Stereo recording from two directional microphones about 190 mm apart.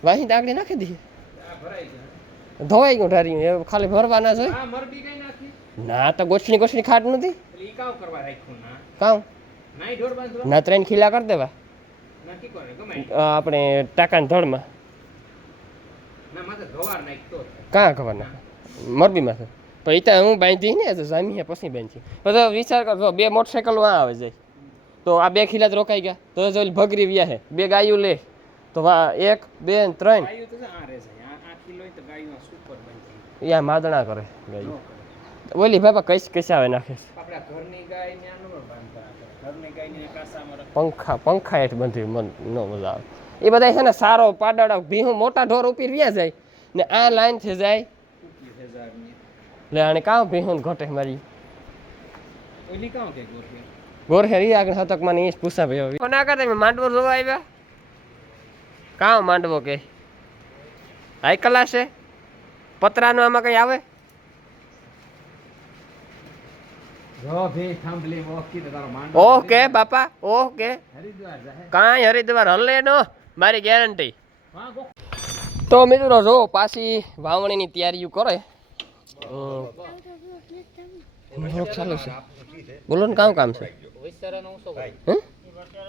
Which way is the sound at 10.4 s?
20° right (ahead or behind).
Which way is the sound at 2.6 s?
20° right (ahead or behind).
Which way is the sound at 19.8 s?
25° right (ahead or behind).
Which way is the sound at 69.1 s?
10° right (ahead or behind).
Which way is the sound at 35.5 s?
30° right (ahead or behind).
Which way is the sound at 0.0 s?
20° right (ahead or behind).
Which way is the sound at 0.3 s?
40° right (ahead or behind).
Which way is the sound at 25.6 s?
25° right (ahead or behind).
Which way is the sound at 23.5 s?
5° right (ahead or behind).